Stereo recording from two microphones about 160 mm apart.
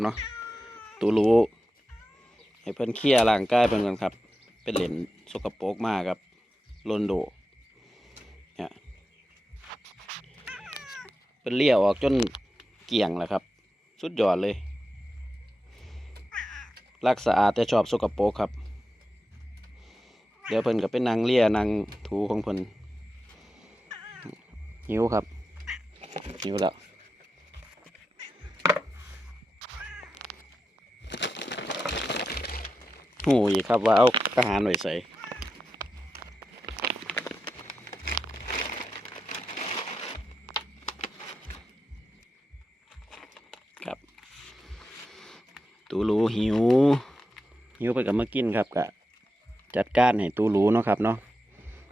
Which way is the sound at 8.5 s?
Centre (ahead or behind).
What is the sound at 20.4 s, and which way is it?
Speech, centre (ahead or behind).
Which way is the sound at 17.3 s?
Centre (ahead or behind).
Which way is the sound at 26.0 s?
40° right (ahead or behind).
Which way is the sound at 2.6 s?
5° left (ahead or behind).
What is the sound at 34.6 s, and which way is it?
Speech, centre (ahead or behind).